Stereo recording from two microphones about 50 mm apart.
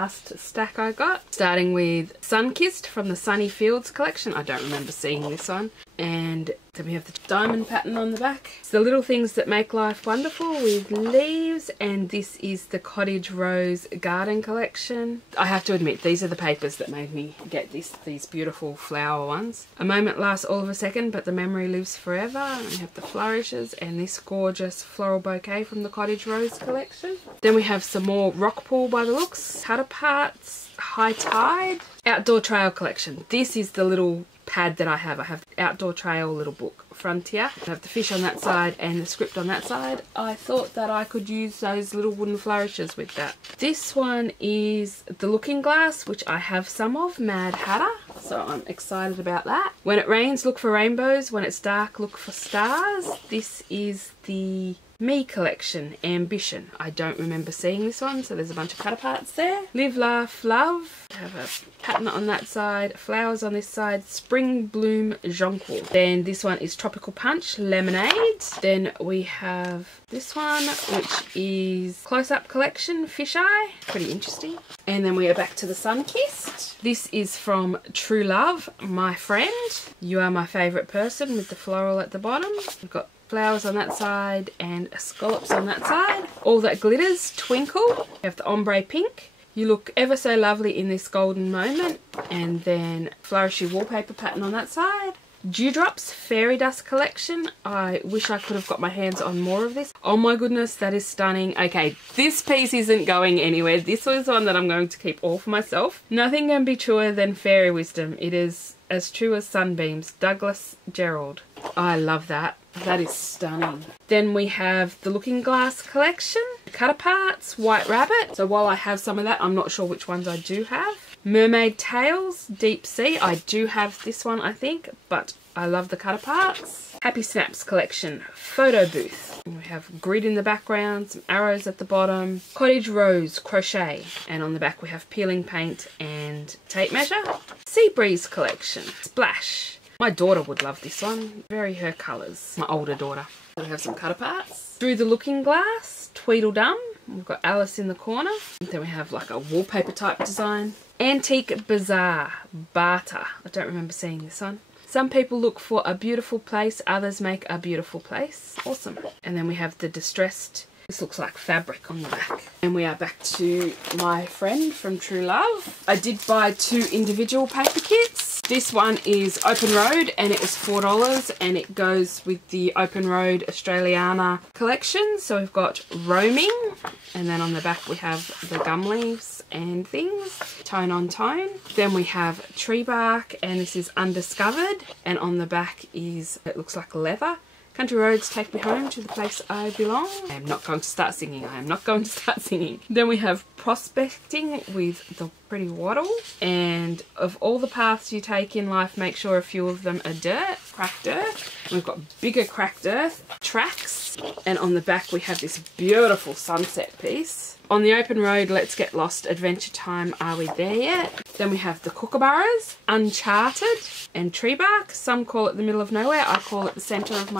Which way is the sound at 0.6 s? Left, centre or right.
Right.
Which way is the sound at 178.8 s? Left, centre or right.
Centre.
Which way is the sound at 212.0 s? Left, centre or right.
Right.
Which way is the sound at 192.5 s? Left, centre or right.
Centre.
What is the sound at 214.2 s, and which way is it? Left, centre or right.
Speech, right.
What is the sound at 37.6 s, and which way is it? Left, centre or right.
Speech, right.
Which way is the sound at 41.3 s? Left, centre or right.
Right.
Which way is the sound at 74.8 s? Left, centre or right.
Right.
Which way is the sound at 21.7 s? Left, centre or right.
Centre.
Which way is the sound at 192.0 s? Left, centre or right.
Centre.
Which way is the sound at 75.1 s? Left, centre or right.
Right.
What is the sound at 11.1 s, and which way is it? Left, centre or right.
Speech, centre.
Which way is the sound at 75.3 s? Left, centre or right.
Centre.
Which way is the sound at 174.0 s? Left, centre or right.
Right.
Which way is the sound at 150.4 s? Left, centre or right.
Right.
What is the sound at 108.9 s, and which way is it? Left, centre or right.
Speech, right.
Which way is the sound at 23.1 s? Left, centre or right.
Right.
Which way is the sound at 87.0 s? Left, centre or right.
Centre.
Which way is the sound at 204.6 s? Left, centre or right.
Centre.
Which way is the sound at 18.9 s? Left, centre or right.
Right.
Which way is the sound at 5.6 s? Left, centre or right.
Right.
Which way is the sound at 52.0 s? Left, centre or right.
Centre.